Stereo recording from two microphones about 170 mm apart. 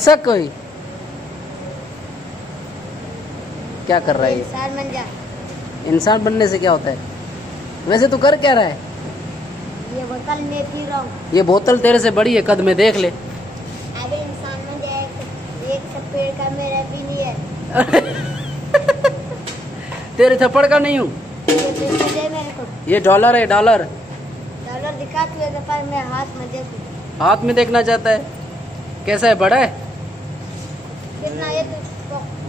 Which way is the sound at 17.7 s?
5° right (ahead or behind).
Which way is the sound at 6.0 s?
25° left (ahead or behind).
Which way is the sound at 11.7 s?
10° left (ahead or behind).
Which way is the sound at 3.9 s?
30° left (ahead or behind).